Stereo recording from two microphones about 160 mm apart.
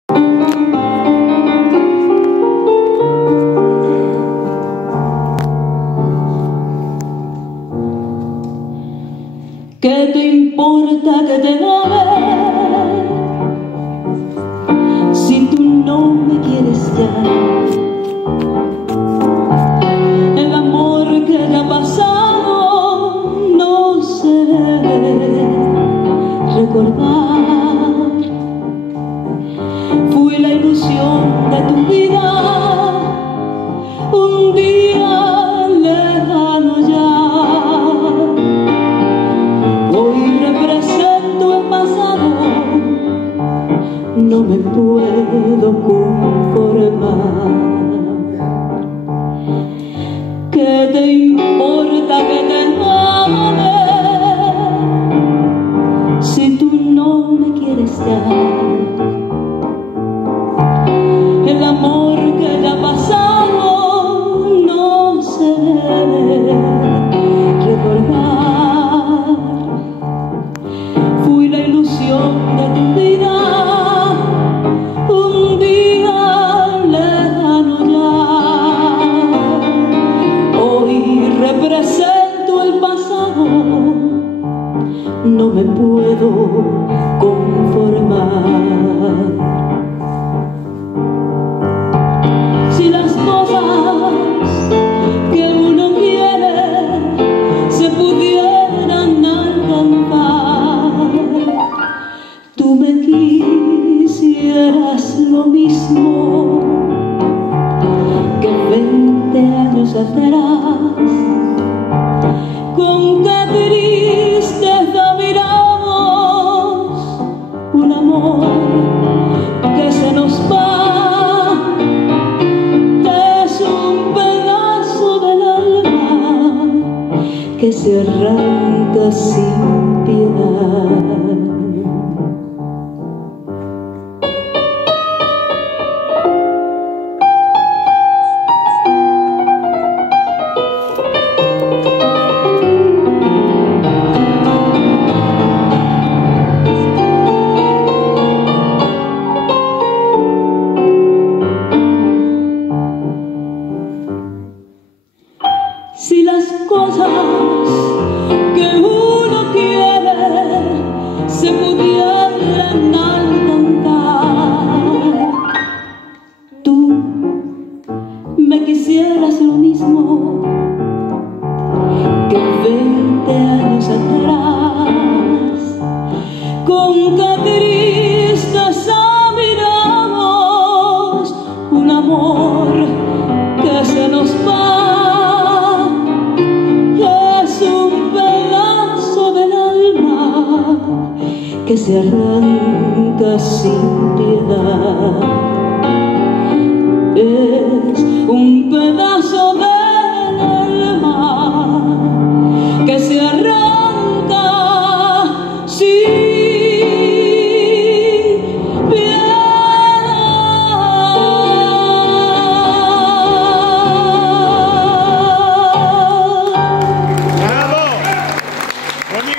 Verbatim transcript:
¿Qué te importa que te va a ver si tú no me quieres ya? El amor que te ha pasado no se debe recordar. Fui la ilusión de tu vida un día lejano ya. No me puedo conformar. ¿Qué te importa que te ame si tú no me quieres dar? El amor que ya ha pasado no se debe recordar. Fui la ilusión de tu vida un día lejano ya. Hoy represento el pasado, no me puedo conformar. Si las cosas que uno quiere se pudieran alcanzar, tú me quisieras lo mismo que veinte años atrás. Con qué tristeza miramos un amor que se nos va, que es un pedazo del alma que se arranca sin piedad. Si las cosas que uno quiere se pudieran alcanzar, tú me quisieras lo mismo que veinte años atrás. Con qué tristeza miramos un amor que se nos va, que se arranca sin piedad. Es un pedazo del alma que se arranca sin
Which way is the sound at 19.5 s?
25° left (ahead or behind).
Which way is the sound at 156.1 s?
35° left (ahead or behind).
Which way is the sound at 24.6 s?
30° left (ahead or behind).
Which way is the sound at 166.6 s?
30° left (ahead or behind).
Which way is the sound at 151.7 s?
30° left (ahead or behind).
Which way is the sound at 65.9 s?
30° left (ahead or behind).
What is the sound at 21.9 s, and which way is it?
Music, 30° left (ahead or behind).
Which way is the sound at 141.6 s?
35° left (ahead or behind).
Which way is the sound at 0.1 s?
30° left (ahead or behind).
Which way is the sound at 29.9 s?
30° left (ahead or behind).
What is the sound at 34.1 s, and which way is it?
Music, 30° left (ahead or behind).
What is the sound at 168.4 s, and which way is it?
Music, 35° left (ahead or behind).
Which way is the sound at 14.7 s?
30° left (ahead or behind).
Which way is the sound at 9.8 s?
30° left (ahead or behind).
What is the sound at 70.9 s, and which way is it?
Music, 35° left (ahead or behind).